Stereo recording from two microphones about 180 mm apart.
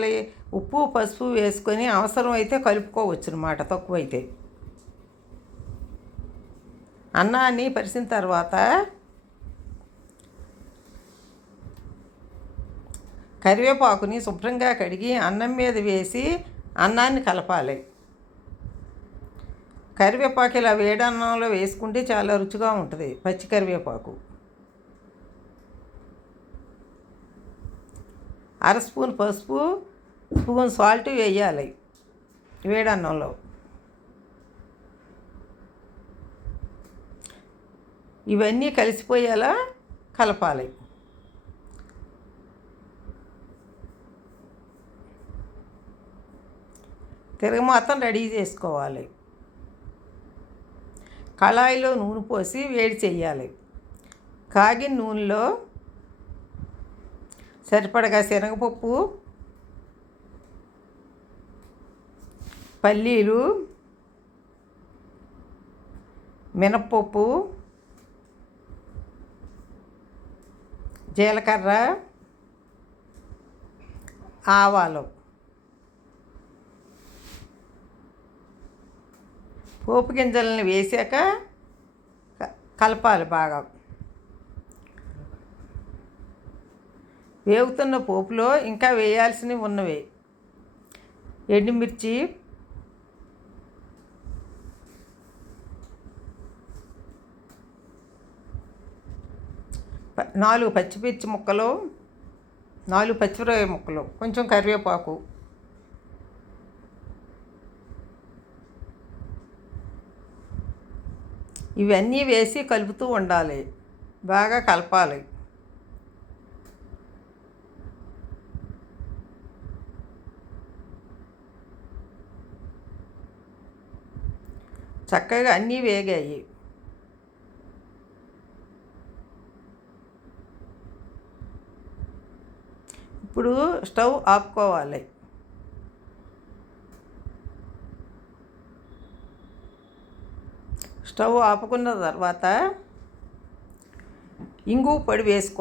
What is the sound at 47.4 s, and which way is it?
A woman's voice, centre (ahead or behind).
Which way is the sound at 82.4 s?
Centre (ahead or behind).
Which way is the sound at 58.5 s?
20° left (ahead or behind).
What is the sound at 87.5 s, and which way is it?
Speech, centre (ahead or behind).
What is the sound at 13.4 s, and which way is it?
Speech, centre (ahead or behind).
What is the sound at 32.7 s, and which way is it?
A woman's voice, 5° left (ahead or behind).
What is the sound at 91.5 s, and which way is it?
Speech, centre (ahead or behind).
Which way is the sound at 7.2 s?
Centre (ahead or behind).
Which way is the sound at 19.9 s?
5° left (ahead or behind).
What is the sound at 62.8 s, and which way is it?
A woman's voice, centre (ahead or behind).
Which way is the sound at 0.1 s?
5° left (ahead or behind).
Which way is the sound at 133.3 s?
Centre (ahead or behind).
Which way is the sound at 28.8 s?
5° left (ahead or behind).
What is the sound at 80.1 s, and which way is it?
A woman's voice, centre (ahead or behind).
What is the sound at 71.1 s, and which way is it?
A woman's voice, centre (ahead or behind).